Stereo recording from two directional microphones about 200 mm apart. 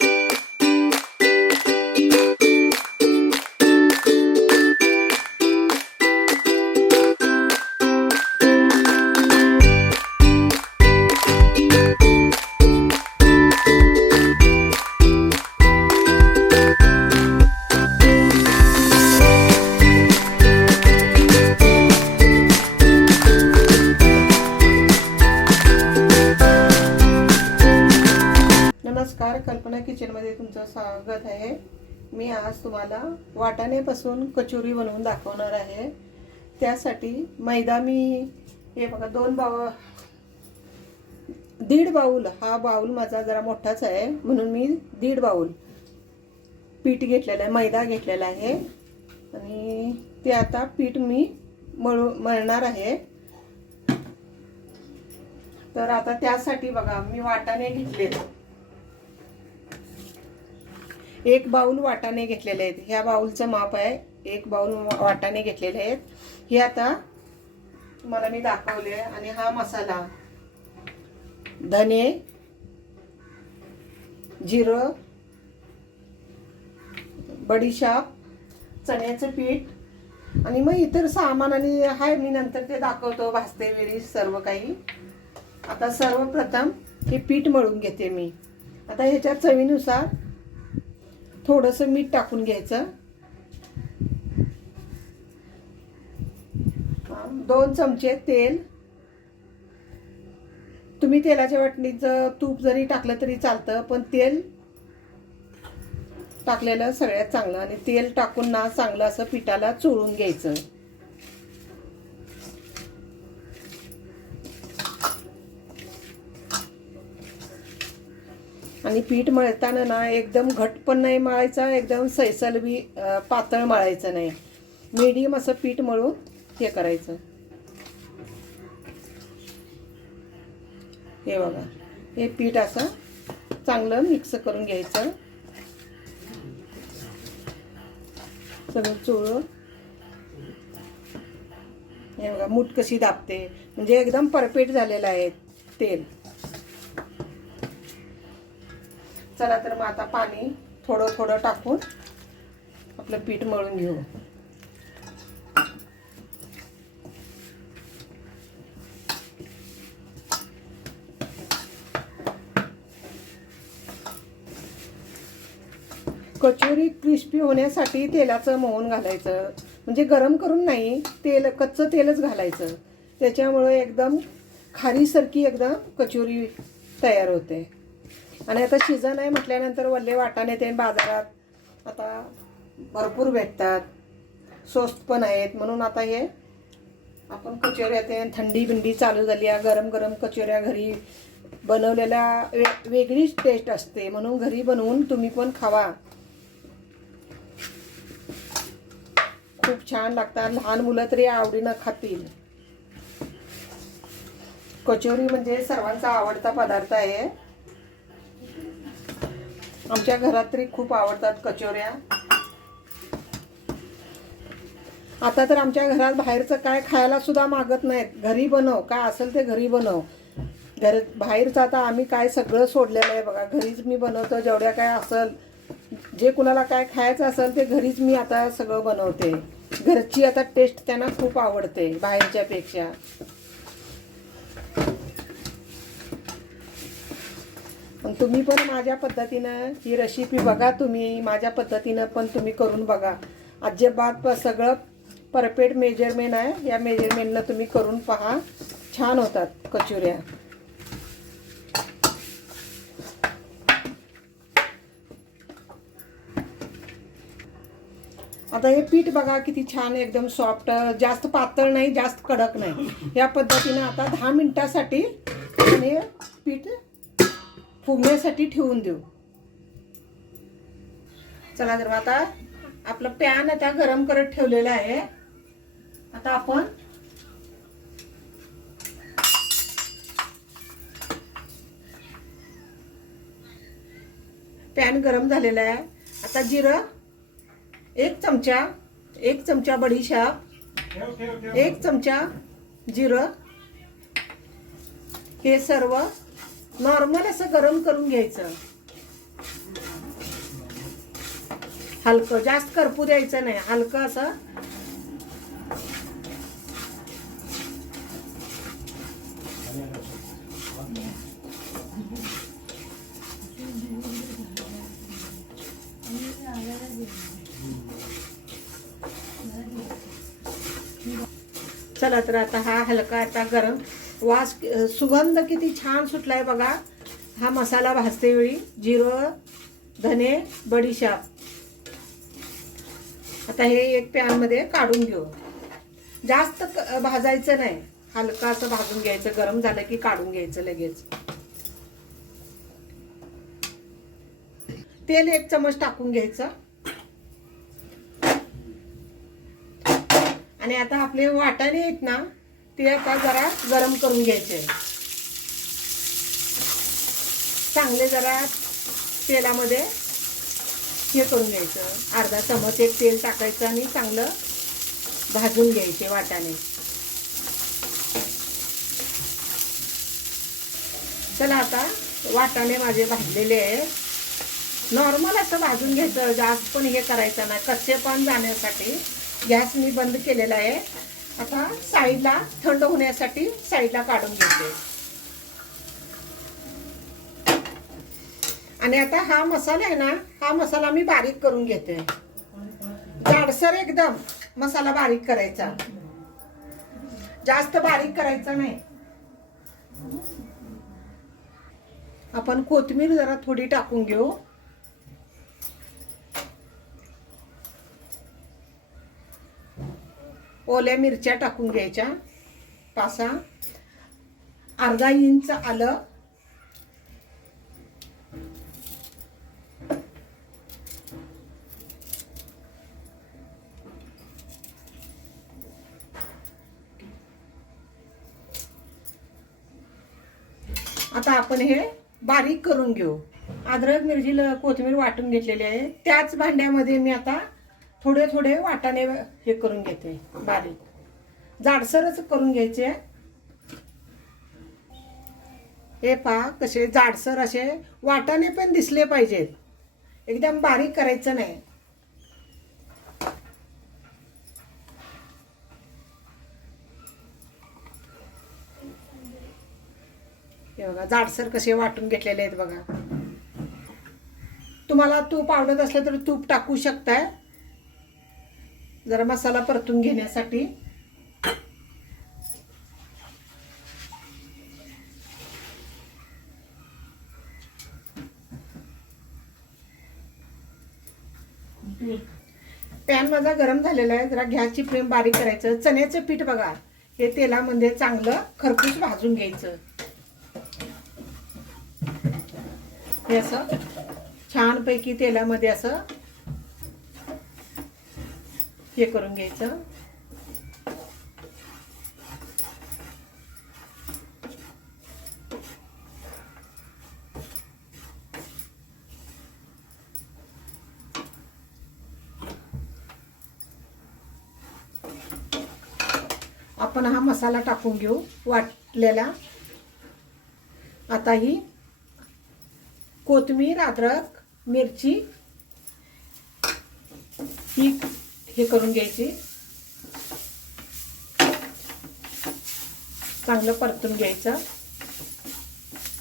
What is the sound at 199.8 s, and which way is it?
Speech, 30° left (ahead or behind).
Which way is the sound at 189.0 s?
30° left (ahead or behind).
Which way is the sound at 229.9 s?
25° left (ahead or behind).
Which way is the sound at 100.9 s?
30° left (ahead or behind).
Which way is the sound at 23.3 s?
Centre (ahead or behind).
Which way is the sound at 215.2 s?
25° left (ahead or behind).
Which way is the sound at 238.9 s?
30° left (ahead or behind).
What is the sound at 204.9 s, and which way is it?
Speech, 25° left (ahead or behind).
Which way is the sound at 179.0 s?
25° left (ahead or behind).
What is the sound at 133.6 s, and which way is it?
A woman's voice, 30° left (ahead or behind).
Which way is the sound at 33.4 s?
30° left (ahead or behind).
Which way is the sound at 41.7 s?
35° left (ahead or behind).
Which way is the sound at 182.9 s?
15° left (ahead or behind).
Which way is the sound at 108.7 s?
30° left (ahead or behind).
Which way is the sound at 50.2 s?
30° left (ahead or behind).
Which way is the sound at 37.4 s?
35° left (ahead or behind).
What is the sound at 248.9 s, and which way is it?
Speech, 25° left (ahead or behind).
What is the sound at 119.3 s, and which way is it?
Speech, 25° left (ahead or behind).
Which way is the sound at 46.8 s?
30° left (ahead or behind).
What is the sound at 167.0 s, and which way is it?
Speech, 25° left (ahead or behind).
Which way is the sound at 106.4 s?
30° left (ahead or behind).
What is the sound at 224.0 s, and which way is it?
Speech, 25° left (ahead or behind).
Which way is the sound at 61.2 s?
35° left (ahead or behind).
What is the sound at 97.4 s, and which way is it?
A woman's voice, 25° left (ahead or behind).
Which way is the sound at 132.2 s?
30° left (ahead or behind).